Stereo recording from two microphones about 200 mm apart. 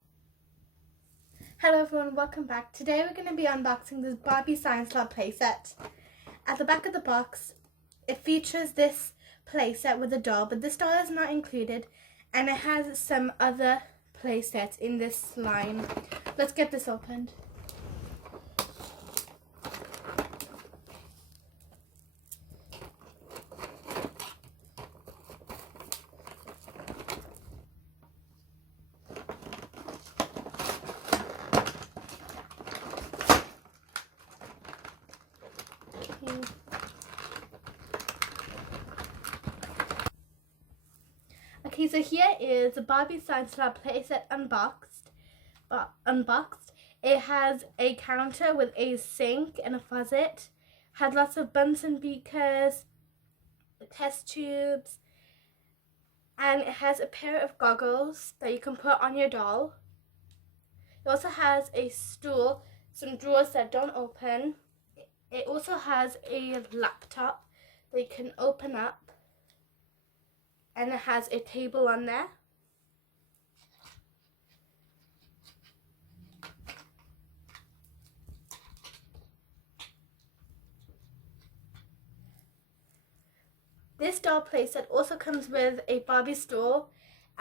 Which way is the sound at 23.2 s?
15° right (ahead or behind).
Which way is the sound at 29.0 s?
15° right (ahead or behind).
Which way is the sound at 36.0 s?
15° right (ahead or behind).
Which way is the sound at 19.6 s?
15° right (ahead or behind).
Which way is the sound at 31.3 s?
15° right (ahead or behind).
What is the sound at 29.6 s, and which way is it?
Crumpling, 15° right (ahead or behind).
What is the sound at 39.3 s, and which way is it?
Horse, 15° right (ahead or behind).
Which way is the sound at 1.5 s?
45° right (ahead or behind).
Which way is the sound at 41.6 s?
55° right (ahead or behind).